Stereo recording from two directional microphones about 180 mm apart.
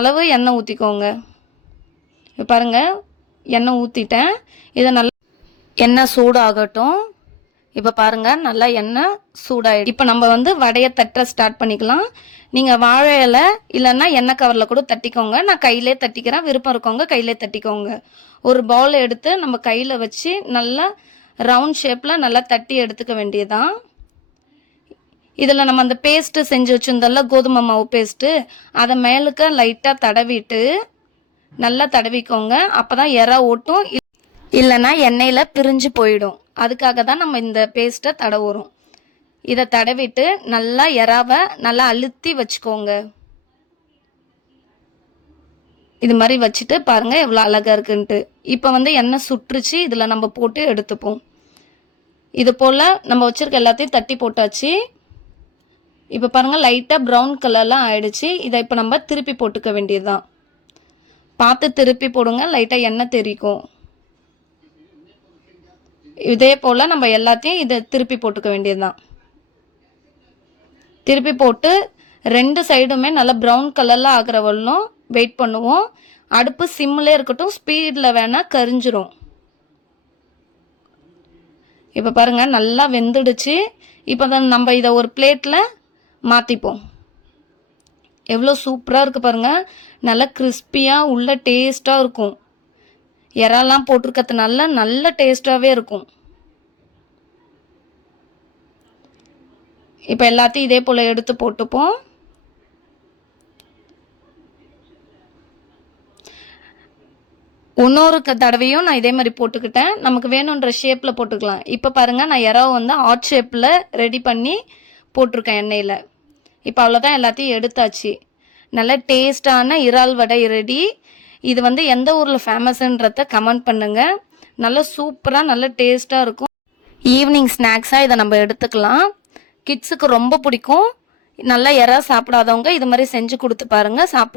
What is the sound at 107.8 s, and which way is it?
Speech, 55° left (ahead or behind).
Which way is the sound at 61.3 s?
45° left (ahead or behind).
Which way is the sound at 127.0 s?
65° left (ahead or behind).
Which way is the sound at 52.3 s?
45° left (ahead or behind).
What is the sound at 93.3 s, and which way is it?
Speech, 45° left (ahead or behind).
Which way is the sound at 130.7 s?
35° left (ahead or behind).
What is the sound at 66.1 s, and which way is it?
A woman's voice, 40° left (ahead or behind).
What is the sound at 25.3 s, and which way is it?
Speech, 45° left (ahead or behind).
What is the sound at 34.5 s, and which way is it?
Speech, 65° left (ahead or behind).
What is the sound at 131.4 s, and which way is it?
A woman's voice, 60° left (ahead or behind).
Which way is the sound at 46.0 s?
50° left (ahead or behind).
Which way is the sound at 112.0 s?
45° left (ahead or behind).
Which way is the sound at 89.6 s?
40° left (ahead or behind).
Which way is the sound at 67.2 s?
45° left (ahead or behind).